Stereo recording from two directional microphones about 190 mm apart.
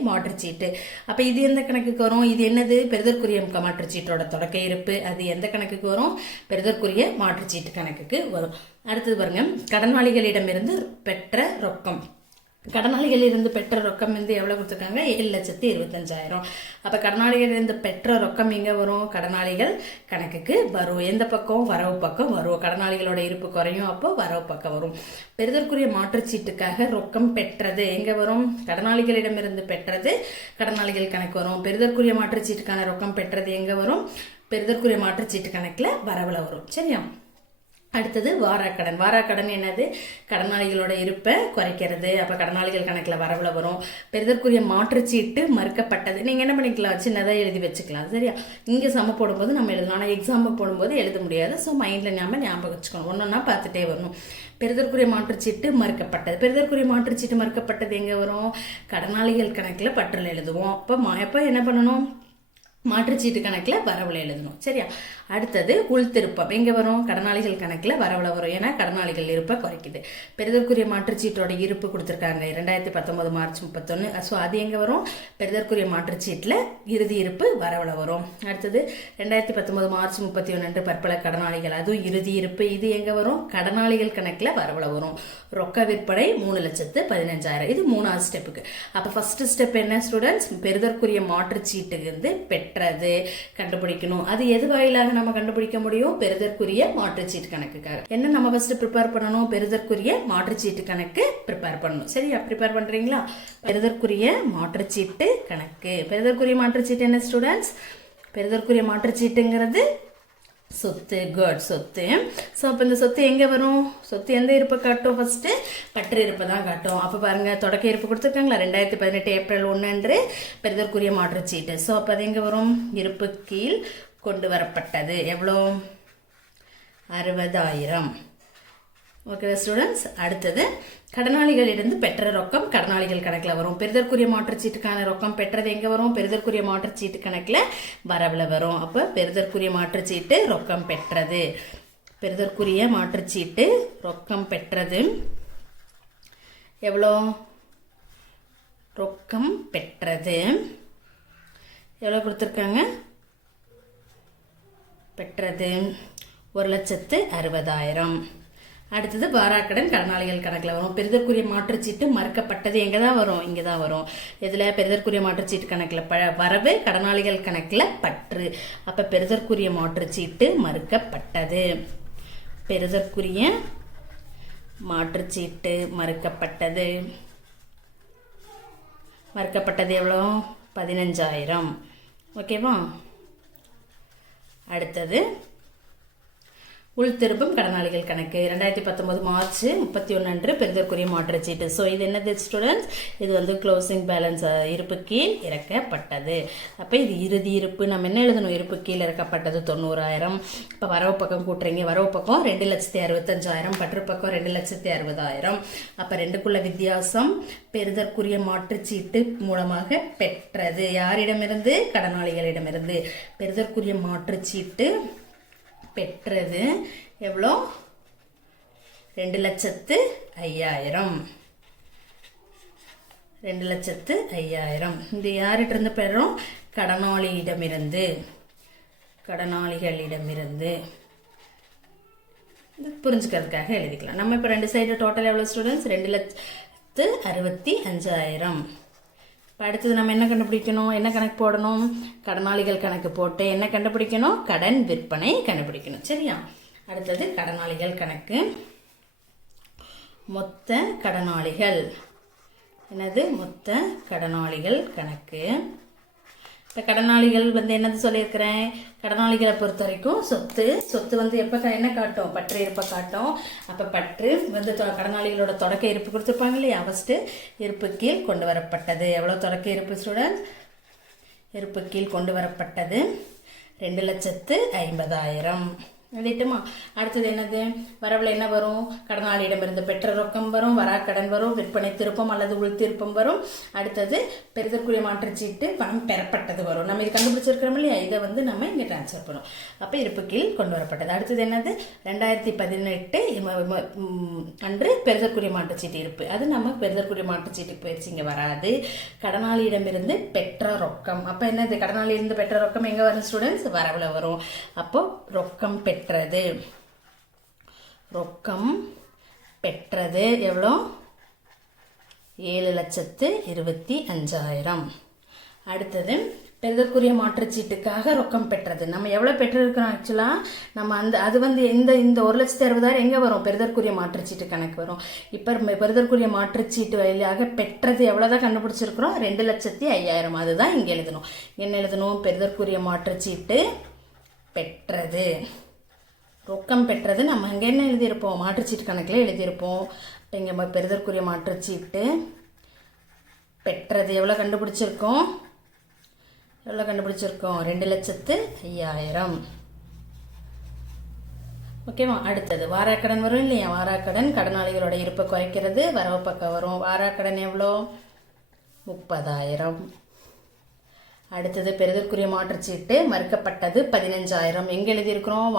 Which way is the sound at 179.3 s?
40° right (ahead or behind).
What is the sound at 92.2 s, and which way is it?
A woman's voice, 45° right (ahead or behind).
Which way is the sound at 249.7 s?
35° right (ahead or behind).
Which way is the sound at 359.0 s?
25° right (ahead or behind).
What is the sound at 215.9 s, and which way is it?
Speech, 45° right (ahead or behind).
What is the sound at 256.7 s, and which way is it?
Speech, 35° right (ahead or behind).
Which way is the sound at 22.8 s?
45° right (ahead or behind).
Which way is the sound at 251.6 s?
35° right (ahead or behind).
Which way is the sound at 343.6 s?
25° right (ahead or behind).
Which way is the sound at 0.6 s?
45° right (ahead or behind).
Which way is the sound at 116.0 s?
35° right (ahead or behind).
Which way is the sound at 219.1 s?
45° right (ahead or behind).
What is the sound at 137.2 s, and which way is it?
Speech, 40° right (ahead or behind).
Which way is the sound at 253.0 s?
35° right (ahead or behind).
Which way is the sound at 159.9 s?
45° right (ahead or behind).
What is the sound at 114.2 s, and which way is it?
A woman's voice, 50° right (ahead or behind).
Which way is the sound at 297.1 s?
30° right (ahead or behind).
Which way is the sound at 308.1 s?
30° right (ahead or behind).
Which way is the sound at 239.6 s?
35° right (ahead or behind).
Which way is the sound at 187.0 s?
45° right (ahead or behind).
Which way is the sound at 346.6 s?
25° right (ahead or behind).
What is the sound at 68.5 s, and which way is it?
A woman's voice, 45° right (ahead or behind).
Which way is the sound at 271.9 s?
40° right (ahead or behind).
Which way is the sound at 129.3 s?
45° right (ahead or behind).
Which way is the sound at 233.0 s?
40° right (ahead or behind).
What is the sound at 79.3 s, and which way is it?
A woman's voice, 50° right (ahead or behind).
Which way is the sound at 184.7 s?
35° right (ahead or behind).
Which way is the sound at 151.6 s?
40° right (ahead or behind).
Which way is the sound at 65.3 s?
45° right (ahead or behind).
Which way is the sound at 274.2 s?
35° right (ahead or behind).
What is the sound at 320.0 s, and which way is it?
A woman's voice, 20° right (ahead or behind).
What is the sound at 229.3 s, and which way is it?
A woman's voice, 45° right (ahead or behind).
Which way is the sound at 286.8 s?
25° right (ahead or behind).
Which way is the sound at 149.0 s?
40° right (ahead or behind).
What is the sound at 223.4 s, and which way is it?
Speech, 40° right (ahead or behind).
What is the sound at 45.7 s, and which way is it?
A woman's voice, 45° right (ahead or behind).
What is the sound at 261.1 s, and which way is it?
A woman's voice, 15° right (ahead or behind).